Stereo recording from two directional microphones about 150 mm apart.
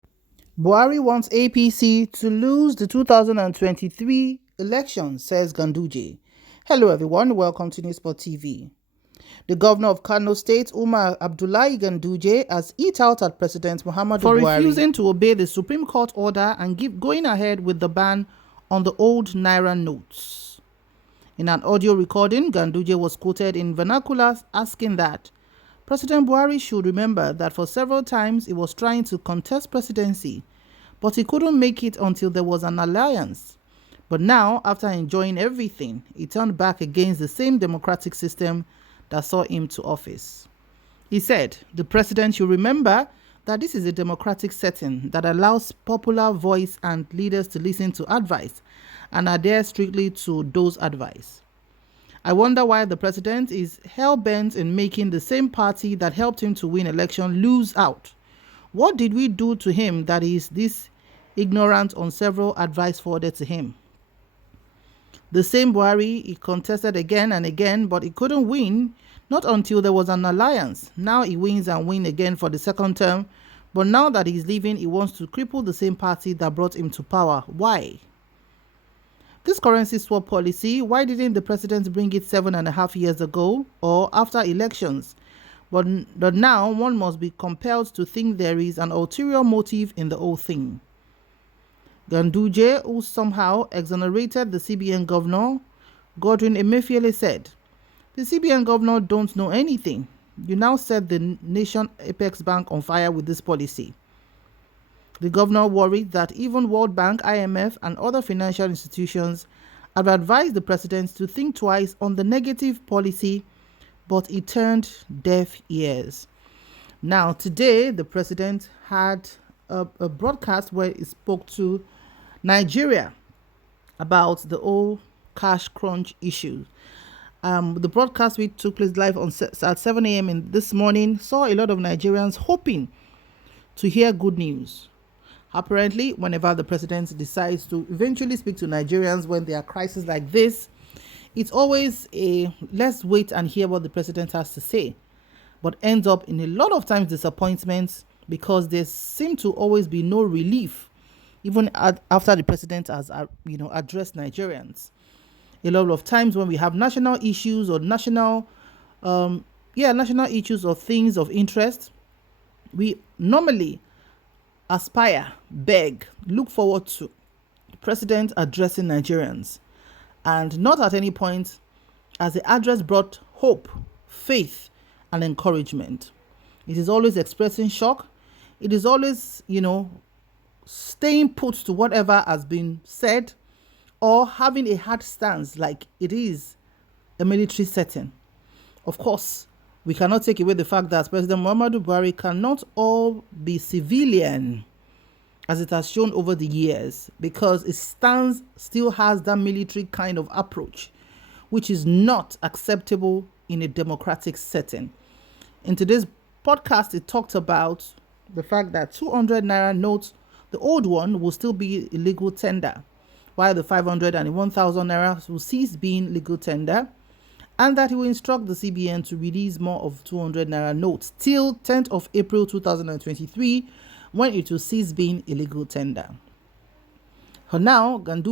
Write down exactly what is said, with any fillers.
Buhari wants A P C to lose the two thousand twenty-three election, says Ganduje. Hello everyone, welcome to Newsport T V. The governor of Kano State, Umar Abdullahi Ganduje, has hit out at President Muhammadu for Buhari refusing to obey the Supreme Court order and give going ahead with the ban on the old Naira notes. In an audio recording, Ganduje was quoted in vernacular asking that President Buhari should remember that for several times he was trying to contest presidency, but he couldn't make it until there was an alliance. But now, after enjoying everything, he turned back against the same democratic system that saw him to office. He said, the president should remember that this is a democratic setting that allows popular voice and leaders to listen to advice and adhere strictly to those advice. I wonder why the president is hell-bent in making the same party that helped him to win election lose out. What did we do to him that is this ignorant on several advice forwarded to him? The same Buhari he contested again and again, but he couldn't win, not until there was an alliance. Now he wins and wins again for the second term, but now that he's leaving, he wants to cripple the same party that brought him to power. Why? This currency swap policy, why didn't the president bring it seven and a half years ago or after elections? But, but now one must be compelled to think there is an ulterior motive in the whole thing. Ganduje, who somehow exonerated the C B N governor, Godwin Emefiele, said, the C B N governor don't know anything. You now set the nation Apex Bank on fire with this policy. The governor worried that even World Bank, I M F, and other financial institutions have advised the president to think twice on the negative policy, but he turned deaf ears. Now, today, the president had a, a broadcast where he spoke to Nigeria about the whole cash crunch issue. Um, the broadcast which took place live on at seven a m in this morning saw a lot of Nigerians hoping to hear good news. Apparently, whenever the president decides to eventually speak to Nigerians when there are crises like this, it's always a let's wait and hear what the president has to say, but ends up in a lot of times disappointments because there seems to always be no relief, even ad- after the president has uh, you know addressed Nigerians. A lot of times when we have national issues or national, um, yeah, national issues or things of interest, we normally aspire, beg, look forward to the president addressing Nigerians. And not at any point has the address brought hope, faith, and encouragement. It is always expressing shock. It is always, you know, staying put to whatever has been said or having a hard stance like it is a military setting. Of course, we cannot take away the fact that President Muhammadu Buhari cannot all be civilian, as it has shown over the years, because his stance still has that military kind of approach, which is not acceptable in a democratic setting. In today's podcast, it talked about the fact that two hundred naira notes, the old one, will still be illegal tender, while the five hundred and the one thousand naira will cease being legal tender, and that he will instruct the C B N to release more of two hundred naira notes till tenth of April two thousand twenty-three, when it will cease being illegal tender. For now, Ganduje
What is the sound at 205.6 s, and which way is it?
Speech, 40° right (ahead or behind).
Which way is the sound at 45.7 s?
45° right (ahead or behind).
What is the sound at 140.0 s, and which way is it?
Speech, 40° right (ahead or behind).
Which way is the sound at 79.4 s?
45° right (ahead or behind).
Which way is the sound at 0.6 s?
30° right (ahead or behind).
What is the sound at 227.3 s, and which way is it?
Speech, 40° right (ahead or behind).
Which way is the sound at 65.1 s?
45° right (ahead or behind).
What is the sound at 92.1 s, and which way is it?
Speech, 45° right (ahead or behind).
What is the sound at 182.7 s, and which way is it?
Speech, 40° right (ahead or behind).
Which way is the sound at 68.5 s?
45° right (ahead or behind).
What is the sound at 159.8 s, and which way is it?
A woman's voice, 45° right (ahead or behind).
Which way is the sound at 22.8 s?
45° right (ahead or behind).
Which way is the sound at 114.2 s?
45° right (ahead or behind).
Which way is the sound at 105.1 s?
45° right (ahead or behind).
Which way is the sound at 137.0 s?
40° right (ahead or behind).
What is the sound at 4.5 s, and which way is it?
Speech, 30° right (ahead or behind).